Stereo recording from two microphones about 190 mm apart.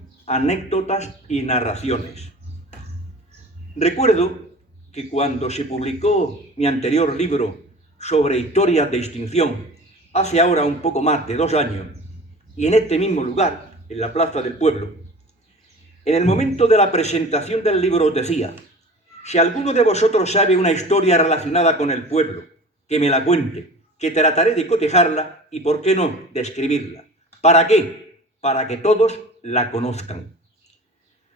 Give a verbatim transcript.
anécdotas y narraciones. Recuerdo que cuando se publicó mi anterior libro sobre historias de extinción, hace ahora un poco más de dos años, y en este mismo lugar, en la Plaza del Pueblo, en el momento de la presentación del libro os decía: si alguno de vosotros sabe una historia relacionada con el pueblo, que me la cuente, que trataré de cotejarla y, por qué no, de escribirla. ¿Para qué? Para que todos la conozcan.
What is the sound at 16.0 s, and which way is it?
A man's voice, 35° left (ahead or behind).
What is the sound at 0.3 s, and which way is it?
A man's voice, 35° left (ahead or behind).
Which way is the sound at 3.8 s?
35° left (ahead or behind).